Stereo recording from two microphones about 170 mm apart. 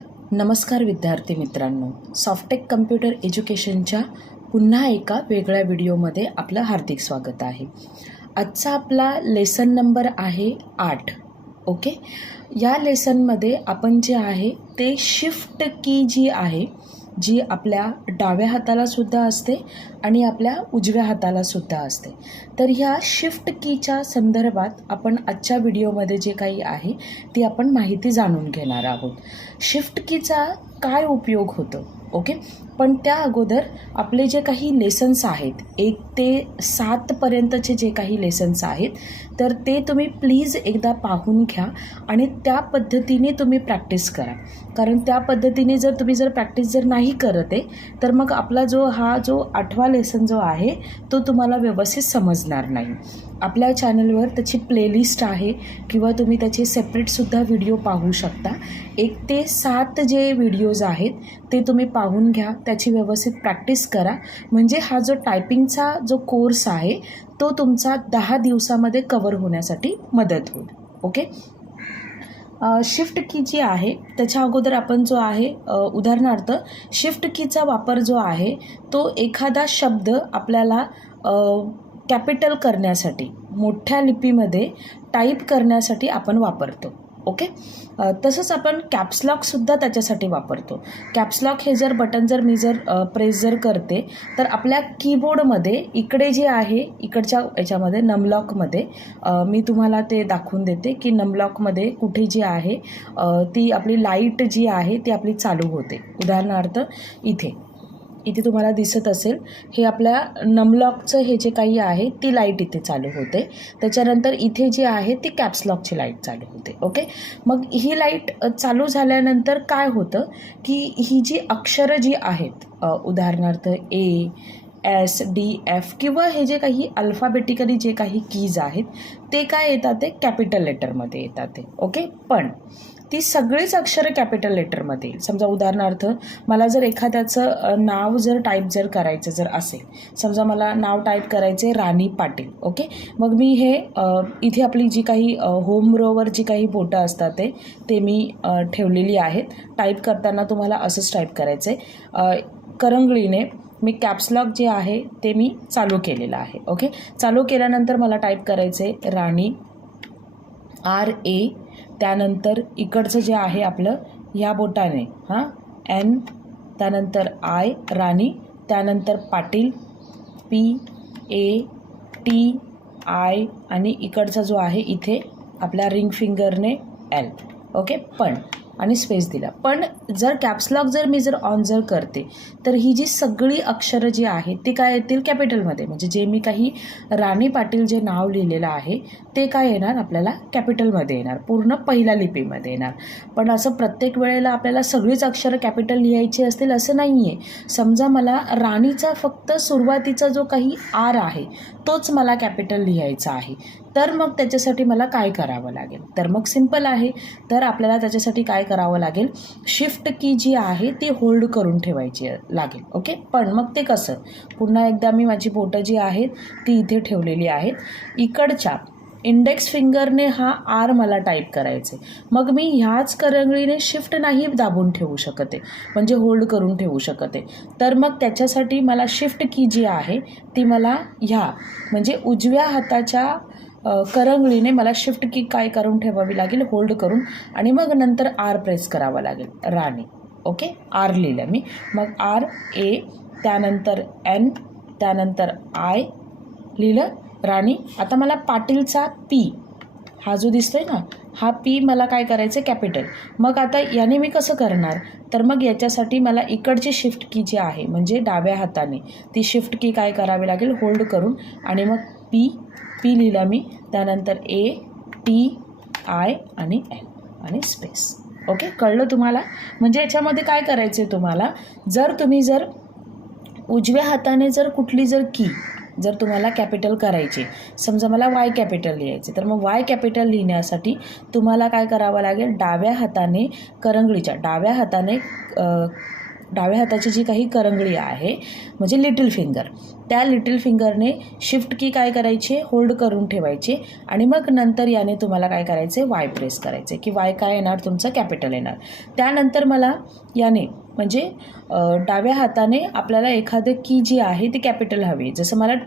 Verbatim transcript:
नमस्कार विद्यार्थी मित्रांनो, सॉफ्टेक कम्प्युटर एज्युकेशनच्या पुन्हा एका वेगळ्या व्हिडिओमध्ये आपलं हार्दिक स्वागत आहे। आजचा आपला लेसन नंबर आहे आठ। ओके, या लेसनमध्ये आपण जे आहे ते शिफ्ट की जी आहे, जी आपल्या डाव्या हाताला सुद्धा असते आणि आपल्या उजव्या हाताला सुद्धा असते, तर ह्या शिफ्ट कीच्या संदर्भात आपण आजच्या व्हिडिओमध्ये जे काही आहे ती आपण माहिती जाणून घेणार आहोत। शिफ्ट कीचा काय उपयोग होतो, ओके, पण त्या अगोदर आपले जे काही लेसन्स आहेत एक ते सातपर्यंतचे जे काही लेसन्स आहेत तर ते तुम्ही प्लीज एकदा पाहून घ्या आणि त्या पद्धतीने तुम्ही प्रॅक्टिस करा। कारण त्या पद्धतीने जर तुम्ही जर प्रॅक्टिस जर नाही करत आहे तर मग आपला जो हा जो आठवा लेसन जो आहे तो तुम्हाला व्यवस्थित समजणार नाही। आपल्या चॅनलवर त्याची प्लेलिस्ट आहे किंवा तुम्ही त्याचे सेपरेटसुद्धा व्हिडिओ पाहू शकता। एक ते सात जे व्हिडिओज आहेत ते तुम्ही पाहून घ्या, त्याची व्यवस्थित प्रॅक्टिस करा, म्हणजे हा जो टायपिंगचा जो कोर्स आहे तो तुमचा दहा दिवसामध्ये कवर होण्यासाठी मदत होईल। ओके, शिफ्ट की जी आहे त्याच्या अगोदर आपण जो आहे उदाहरणार्थ शिफ्ट कीचा वापर जो आहे तो एखादा शब्द आपल्याला कॅपिटल करण्यासाठी, मोठ्या लिपीमध्ये टाईप करण्यासाठी आपण वापरतो। ओके, तसंच आपण कॅप्सलॉकसुद्धा त्याच्यासाठी वापरतो। कॅप्सलॉक हे जर बटन जर मी जर प्रेस जर करते तर आपल्या कीबोर्डमध्ये इकडे जे आहे इकडच्या याच्यामध्ये नमलॉकमध्ये मी तुम्हाला ते दाखवून देते की नमलॉकमध्ये कुठे जी आहे ती आपली लाईट जी आहे ती आपली चालू होते। उदाहरणार्थ इथे इथे तुम्हाला दिसत असेल हे आपल्या नमलॉकचं हे जे काही आहे ती लाईट इथे चालू होते, त्याच्यानंतर इथे जी आहे ती कॅप्सलॉकची लाईट चालू होते। ओके, मग ही लाईट चालू झाल्यानंतर काय होतं की ही जी अक्षरं जी आहेत उदाहरणार्थ ए एस डी एफ किंवा हे जे काही अल्फाबेटिकली जे काही कीज आहेत ते काय येतात ते कॅपिटल लेटरमध्ये येतात ते। ओके, पण ती सगळीच अक्षरं कॅपिटल लेटरमध्ये येईल। समजा उदाहरणार्थ मला जर एखाद्याचं नाव जर टाईप जर करायचं जर असेल, समजा मला नाव टाईप करायचे राणी पाटील। ओके, मग मी हे इथे आपली जी काही होम रोवर जी काही बोटं असतात ते ते मी ठेवलेली आहेत। टाईप करताना तुम्हाला असंच टाईप करायचं आहे, करंगळीने मी कॅप्सलॉक जे आहे ते मी चालू केलेलं आहे। ओके, चालू केल्यानंतर मला टाईप करायचं आहे राणी आर ए, त्यानंतर इकडचं जे आहे आपलं ह्या बोटाने हां एन, त्यानंतर आय राणी, त्यानंतर Patil P A T I, आणि इकडचा जो आहे इथे आपल्या रिंग फिंगरने एल. ओके, पण आणि स्पेस दिला. पण जर कॅप्सलॉक जर मी जर ऑन जर करते तर ही जी सगळी अक्षरं जी आहेत ती काय येतील कॅपिटलमध्ये. म्हणजे जे मी काही राणी पाटील जे नाव लिहिलेलं आहे ते काय येणार आपल्याला कॅपिटलमध्ये येणार, पूर्ण पहिल्या लिपीमध्ये येणार. पण असं प्रत्येक वेळेला आपल्याला सगळीच अक्षरं कॅपिटल लिहायची असतील असं नाही आहे. समजा मला राणीचा फक्त सुरुवातीचा जो काही आर आहे तोच मला कॅपिटल लिहायचा आहे, तर मग त्याच्यासाठी मला काय करावं लागेल. तर मग सिंपल आहे. तर आपल्याला त्याच्यासाठी काय करावं लागेल, शिफ्ट की जी आहे ती होल्ड करून ठेवायची लागेल. ओके, पण मग ते कसं, पुन्हा एकदा मी माझी बोटं जी आहेत ती इथे ठेवलेली आहेत. इकडच्या इंडेक्स फिंगरने हा आर मला टाईप करायचे, मग मी ह्याच करंगळीने शिफ्ट नाही दाबून ठेवू शकते, म्हणजे होल्ड करून ठेवू शकते. तर मग त्याच्यासाठी मला शिफ्ट की जी आहे ती मला ह्या म्हणजे उजव्या हाताच्या करंगळीने मला शिफ्ट की काय करून ठेवावी लागेल, होल्ड करून, आणि मग नंतर आर प्रेस करावा लागेल, राणी. ओके, आर लिहिलं मी. मग आर ए, त्यानंतर एन, त्यानंतर आय लिहिलं राणी. आता मला पाटीलचा पी हा जो दिसतोय ना हा पी मला काय करायचं कॅपिटल. मग आता याने मी कसं करणार, तर मग याच्यासाठी मला इकडची शिफ्ट की जी आहे म्हणजे डाव्या हाताने ती शिफ्ट की काय करावी लागेल, होल्ड करून, आणि मग पी पी लिहिला मी, त्यानंतर ए टी आय आणि एन आणि स्पेस. ओके, कळलं तुम्हाला. म्हणजे याच्यामध्ये काय करायचं आहे तुम्हाला, जर तुम्ही जर उजव्या हाताने जर कुठली जर की जर तुम्हाला कॅपिटल करायची, समजा मला वाय कॅपिटल लिहायचे, तर मग वाय कॅपिटल लिहिण्यासाठी तुम्हाला काय करावं लागेल, डाव्या हाताने करंगळीच्या डाव्या हाताने डाव्या हाताची जी काही करंगळी आहे म्हणजे लिटिल फिंगर, त्या लिटिल फिंगरने शिफ्ट की काय करायची, होल्ड करून ठेवायची, आणि मग नंतर याने तुम्हाला काय करायचे, वाय प्रेस करायचे, की वाय काय येणार तुमचं कॅपिटल येणार. त्यानंतर मला याने म्हणजे डाव्या हाताने आपल्याला एखादं की जी आहे ती कॅपिटल हवी, जसं मला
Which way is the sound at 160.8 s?
30° right (ahead or behind).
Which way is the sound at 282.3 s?
30° right (ahead or behind).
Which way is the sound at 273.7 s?
40° right (ahead or behind).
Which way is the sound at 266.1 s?
35° right (ahead or behind).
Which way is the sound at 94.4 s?
20° right (ahead or behind).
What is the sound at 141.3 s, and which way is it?
A woman's voice, 35° right (ahead or behind).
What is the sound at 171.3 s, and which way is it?
A woman's voice, 35° right (ahead or behind).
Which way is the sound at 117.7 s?
15° right (ahead or behind).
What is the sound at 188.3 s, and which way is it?
Speech, 20° right (ahead or behind).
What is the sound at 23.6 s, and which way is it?
A woman's voice, 20° right (ahead or behind).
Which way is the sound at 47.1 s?
20° right (ahead or behind).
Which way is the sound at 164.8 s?
40° right (ahead or behind).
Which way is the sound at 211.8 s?
25° right (ahead or behind).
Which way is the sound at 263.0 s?
35° right (ahead or behind).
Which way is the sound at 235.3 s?
30° right (ahead or behind).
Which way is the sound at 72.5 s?
25° right (ahead or behind).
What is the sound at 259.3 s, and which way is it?
A woman's voice, 35° right (ahead or behind).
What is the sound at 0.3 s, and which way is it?
A woman's voice, 25° right (ahead or behind).